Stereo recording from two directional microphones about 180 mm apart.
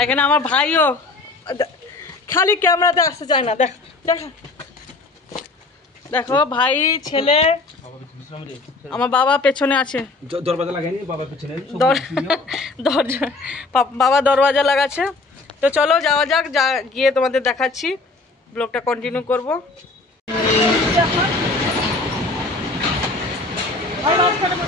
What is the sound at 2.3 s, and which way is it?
Speech, 15° left (ahead or behind).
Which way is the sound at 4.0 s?
15° left (ahead or behind).